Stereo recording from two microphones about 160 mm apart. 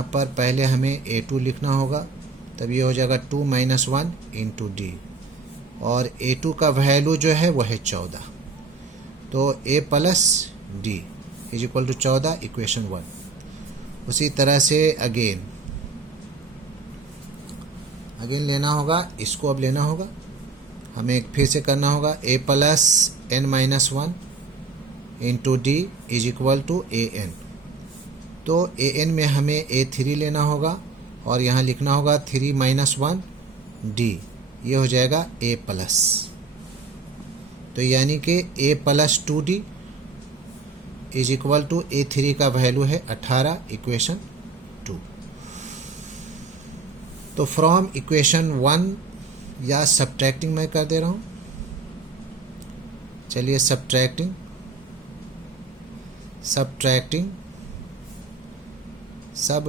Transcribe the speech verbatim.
पर पहले हमें ए टू लिखना होगा, तब ये हो जाएगा to minus one into D, और ए टू का वैल्यू जो है वो है चौदह, तो ए plus D is equal to चौदह, इक्वेशन वन। उसी तरह से अगेन अगेन लेना होगा, इसको अब लेना होगा, हमें फिर से करना होगा ए plus N minus one into D is equal to A N. तो ए एन में हमें ए थ्री लेना होगा और यहाँ लिखना होगा थ्री माइनस वन डी, ये हो जाएगा ए प्लस, तो यानी कि ए plus two D is equal to A three का वैल्यू है अठारह, इक्वेशन टू। तो फ्रॉम इक्वेशन वन या सब्ट्रैक्टिंग मैं कर दे रहा हूँ, चलिए सब्ट्रैक्टिंग सब्ट्रैक्टिंग सब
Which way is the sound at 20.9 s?
50° right (ahead or behind).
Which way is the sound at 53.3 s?
50° right (ahead or behind).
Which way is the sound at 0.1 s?
45° right (ahead or behind).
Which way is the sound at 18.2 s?
25° right (ahead or behind).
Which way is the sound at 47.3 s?
50° right (ahead or behind).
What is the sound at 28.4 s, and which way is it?
Speech, 50° right (ahead or behind).